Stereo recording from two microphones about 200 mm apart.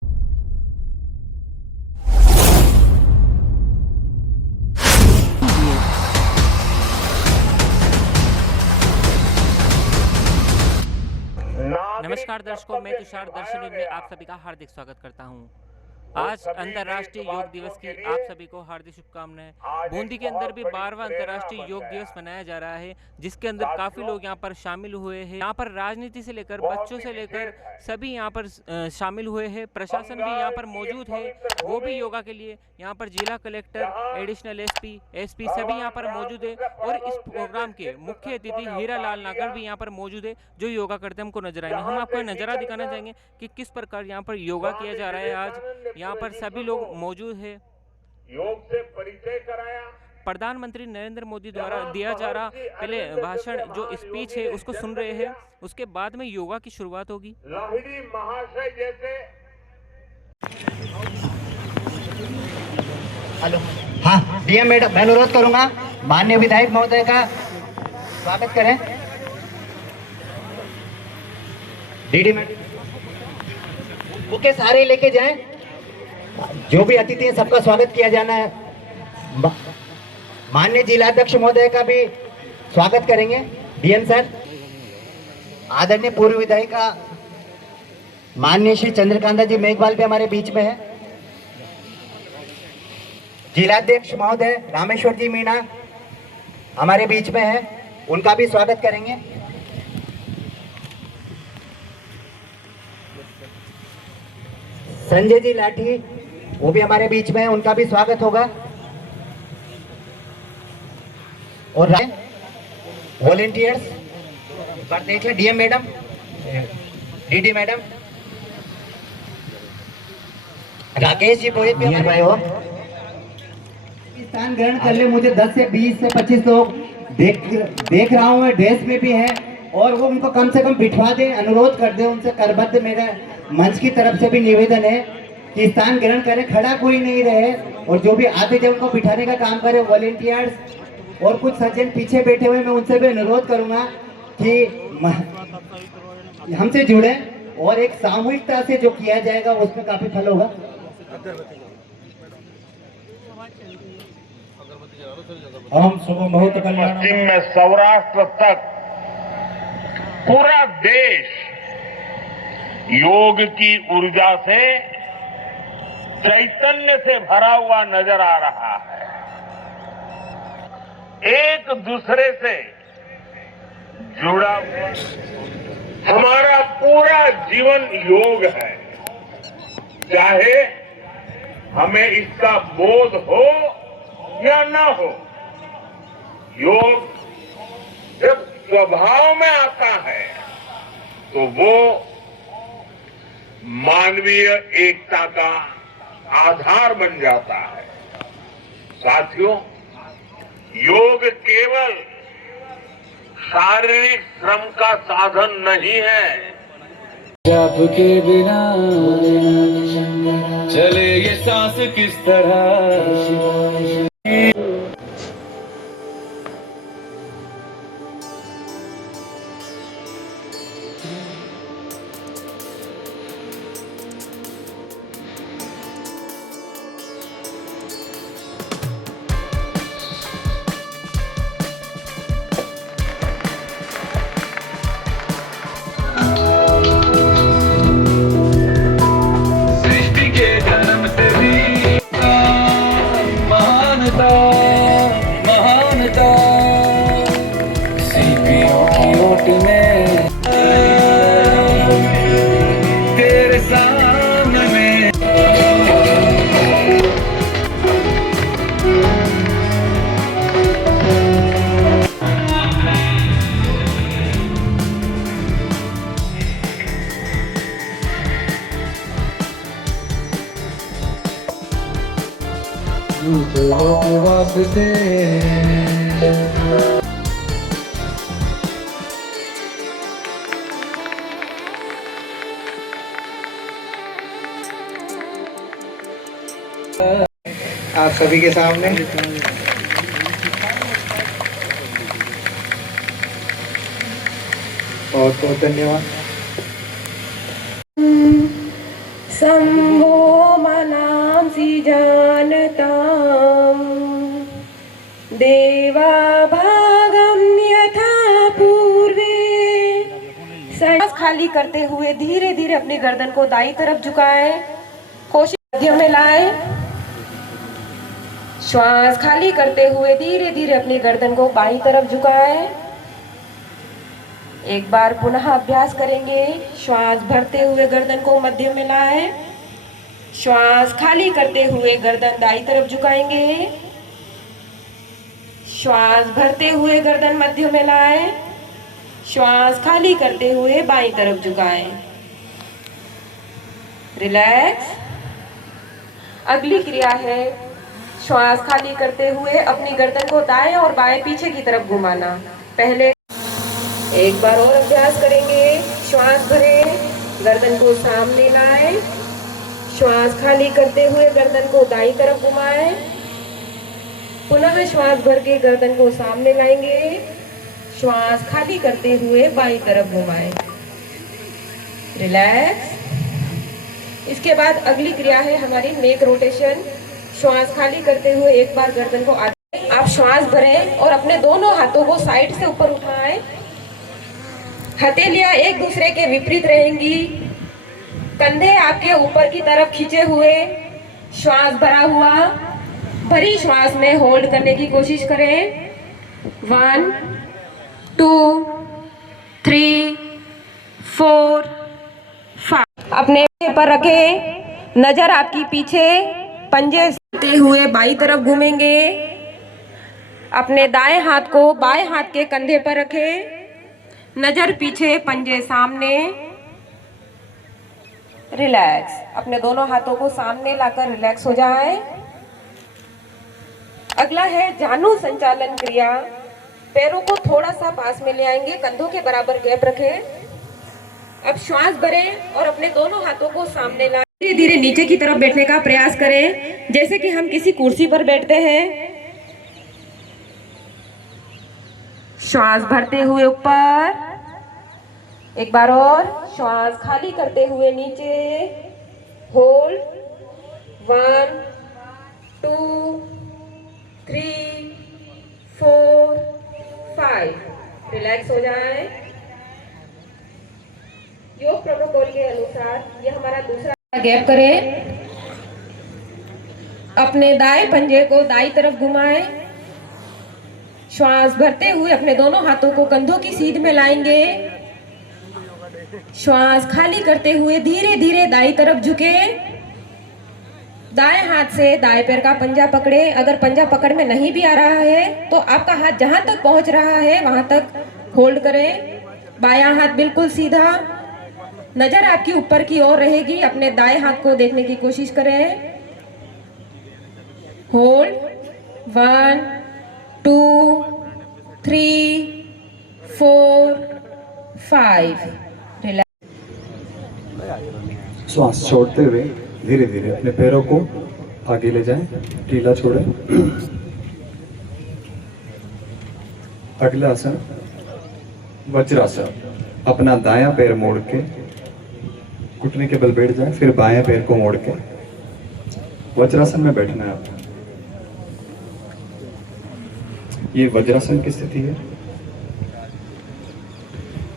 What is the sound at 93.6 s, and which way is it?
A man's voice, 5° right (ahead or behind).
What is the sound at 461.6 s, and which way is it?
A woman's voice, 45° left (ahead or behind).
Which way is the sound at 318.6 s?
20° left (ahead or behind).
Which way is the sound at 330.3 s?
40° right (ahead or behind).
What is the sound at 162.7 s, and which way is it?
A man's voice, 45° right (ahead or behind).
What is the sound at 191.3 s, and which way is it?
Speech, 65° right (ahead or behind).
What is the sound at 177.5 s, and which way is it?
A man's voice, 45° right (ahead or behind).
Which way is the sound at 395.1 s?
45° left (ahead or behind).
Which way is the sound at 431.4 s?
55° right (ahead or behind).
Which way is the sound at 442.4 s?
15° right (ahead or behind).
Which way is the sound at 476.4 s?
60° right (ahead or behind).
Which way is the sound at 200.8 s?
35° right (ahead or behind).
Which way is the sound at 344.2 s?
35° right (ahead or behind).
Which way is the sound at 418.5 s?
10° left (ahead or behind).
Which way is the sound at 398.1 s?
20° left (ahead or behind).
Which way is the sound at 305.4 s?
40° left (ahead or behind).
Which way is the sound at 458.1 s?
55° left (ahead or behind).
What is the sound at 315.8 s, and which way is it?
A woman's voice, 20° left (ahead or behind).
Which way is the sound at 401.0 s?
25° right (ahead or behind).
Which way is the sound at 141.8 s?
55° right (ahead or behind).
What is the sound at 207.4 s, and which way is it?
Music, 35° left (ahead or behind).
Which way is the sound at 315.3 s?
5° left (ahead or behind).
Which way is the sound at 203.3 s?
30° right (ahead or behind).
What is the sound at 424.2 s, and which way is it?
A woman's voice, 10° left (ahead or behind).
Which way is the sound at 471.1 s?
50° right (ahead or behind).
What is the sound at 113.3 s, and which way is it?
A man's voice, 60° right (ahead or behind).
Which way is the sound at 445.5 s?
15° left (ahead or behind).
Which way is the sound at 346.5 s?
Centre (ahead or behind).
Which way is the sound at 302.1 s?
35° left (ahead or behind).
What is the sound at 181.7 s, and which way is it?
A man's voice, 40° right (ahead or behind).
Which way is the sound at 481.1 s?
55° right (ahead or behind).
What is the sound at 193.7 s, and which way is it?
Speech, 65° right (ahead or behind).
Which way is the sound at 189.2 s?
65° right (ahead or behind).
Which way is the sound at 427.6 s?
15° left (ahead or behind).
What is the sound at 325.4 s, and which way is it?
A woman's voice, 15° right (ahead or behind).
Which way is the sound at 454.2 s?
60° left (ahead or behind).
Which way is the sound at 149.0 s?
60° right (ahead or behind).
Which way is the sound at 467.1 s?
45° right (ahead or behind).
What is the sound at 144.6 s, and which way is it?
Speech, 60° right (ahead or behind).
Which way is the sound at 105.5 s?
40° left (ahead or behind).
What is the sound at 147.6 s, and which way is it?
A woman's voice, 40° right (ahead or behind).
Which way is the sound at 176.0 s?
60° right (ahead or behind).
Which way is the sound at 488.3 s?
50° right (ahead or behind).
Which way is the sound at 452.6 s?
55° left (ahead or behind).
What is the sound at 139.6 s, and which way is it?
A woman's voice, 40° right (ahead or behind).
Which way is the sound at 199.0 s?
70° right (ahead or behind).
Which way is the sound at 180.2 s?
45° right (ahead or behind).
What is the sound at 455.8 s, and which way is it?
Female singing, 55° left (ahead or behind).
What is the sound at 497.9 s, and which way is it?
A woman's voice, 55° right (ahead or behind).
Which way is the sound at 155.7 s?
40° right (ahead or behind).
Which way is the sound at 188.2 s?
60° right (ahead or behind).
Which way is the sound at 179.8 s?
60° right (ahead or behind).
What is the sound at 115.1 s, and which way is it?
A man's voice, 60° right (ahead or behind).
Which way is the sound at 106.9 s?
40° left (ahead or behind).